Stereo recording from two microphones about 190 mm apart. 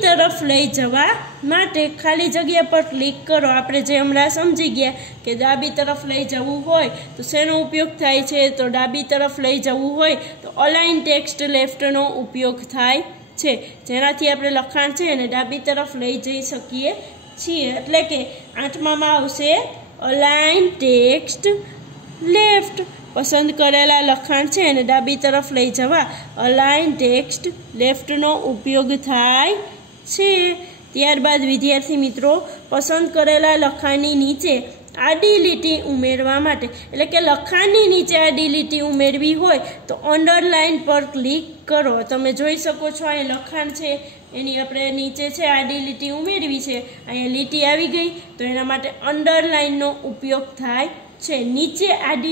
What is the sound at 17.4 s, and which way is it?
A woman's voice, 50° right (ahead or behind).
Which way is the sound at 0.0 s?
55° right (ahead or behind).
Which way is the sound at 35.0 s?
55° right (ahead or behind).